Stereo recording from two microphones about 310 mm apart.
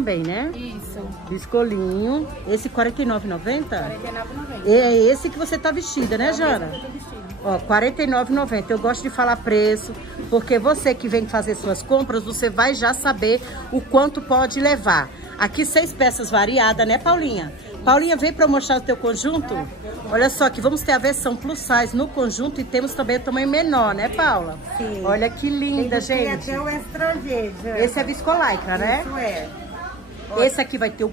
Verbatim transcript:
Também, né? Isso. Biscolinho. Esse quarenta e nove reais e noventa centavos? quarenta e nove reais e noventa centavos. É esse que você tá vestida, né, Jana? É, eu tô vestida. Ó, quarenta e nove reais e noventa centavos. Eu gosto de falar preço, porque você que vem fazer suas compras, você vai já saber o quanto pode levar. Aqui seis peças variadas, né, Paulinha? Paulinha, vem para mostrar o teu conjunto. Olha só, aqui vamos ter a versão plus size no conjunto e temos também o tamanho menor, né, Paula? Sim. Olha que linda, tem gente. Tem até o extra G, Esse é viscolaicra, né? Isso é. Esse aqui vai ter o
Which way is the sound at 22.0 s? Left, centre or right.
Centre.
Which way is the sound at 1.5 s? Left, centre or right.
Centre.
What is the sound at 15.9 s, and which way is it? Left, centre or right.
A woman's voice, centre.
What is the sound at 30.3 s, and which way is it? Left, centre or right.
Speech, centre.